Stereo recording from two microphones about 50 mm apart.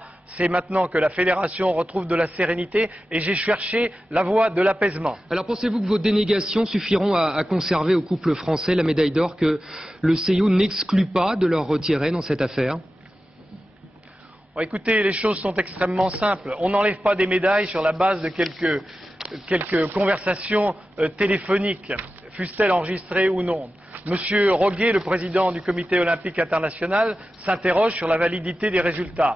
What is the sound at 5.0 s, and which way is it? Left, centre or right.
A man's voice, centre.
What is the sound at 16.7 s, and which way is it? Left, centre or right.
A man's voice, centre.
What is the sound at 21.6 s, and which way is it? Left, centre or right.
Speech, right.